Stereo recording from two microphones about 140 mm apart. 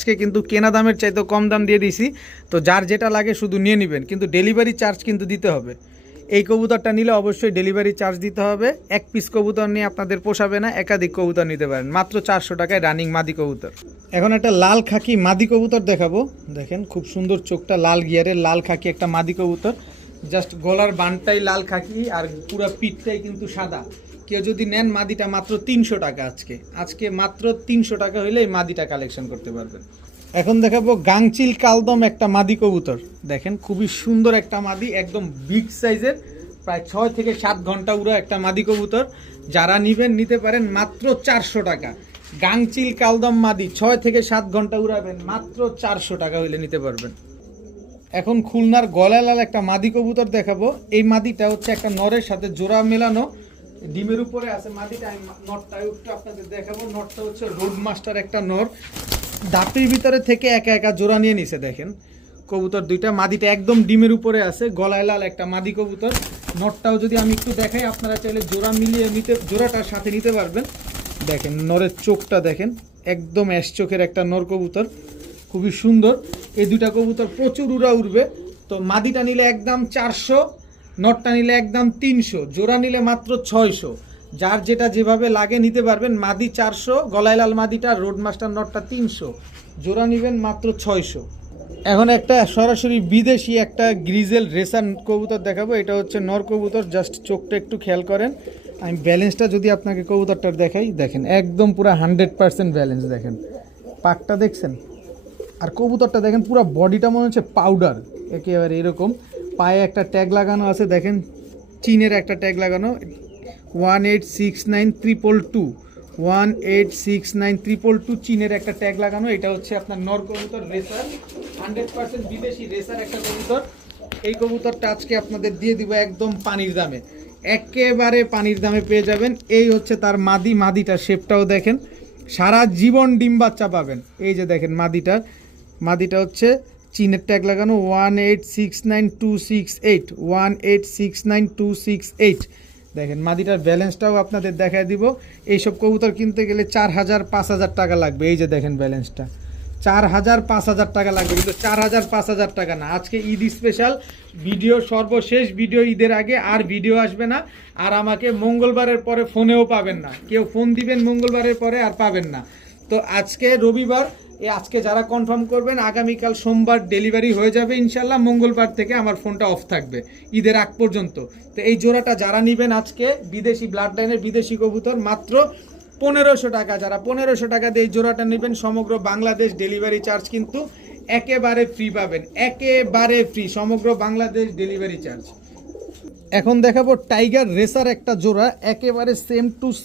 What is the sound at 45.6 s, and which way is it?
Speech, 80° right.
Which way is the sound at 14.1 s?
60° right (ahead or behind).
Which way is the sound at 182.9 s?
90° right.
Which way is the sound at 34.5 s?
65° right (ahead or behind).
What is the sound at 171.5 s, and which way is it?
Speech, 90° right.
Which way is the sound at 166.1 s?
80° right.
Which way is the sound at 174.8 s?
80° right.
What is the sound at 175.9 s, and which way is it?
Speech, 50° right (ahead or behind).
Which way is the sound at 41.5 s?
90° right.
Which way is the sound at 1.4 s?
10° right (ahead or behind).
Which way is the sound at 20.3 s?
85° right.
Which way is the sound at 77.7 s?
70° right (ahead or behind).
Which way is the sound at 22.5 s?
55° right (ahead or behind).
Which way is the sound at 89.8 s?
90° right.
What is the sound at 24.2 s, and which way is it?
Speech, 80° right.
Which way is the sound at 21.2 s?
30° right (ahead or behind).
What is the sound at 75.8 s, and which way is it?
A man's voice, 55° right (ahead or behind).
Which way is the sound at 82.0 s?
90° right.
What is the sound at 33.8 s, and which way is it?
Speech, 35° right (ahead or behind).